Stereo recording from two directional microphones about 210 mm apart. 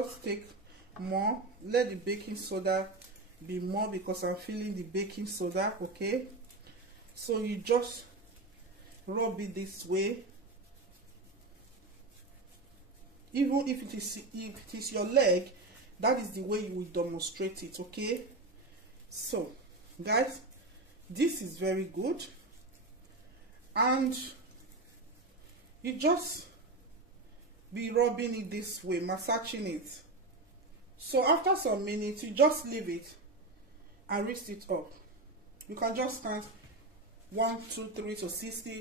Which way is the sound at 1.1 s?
50° right (ahead or behind).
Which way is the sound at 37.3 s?
50° right (ahead or behind).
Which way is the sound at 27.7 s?
50° right (ahead or behind).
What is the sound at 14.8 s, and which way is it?
Speech, 50° right (ahead or behind).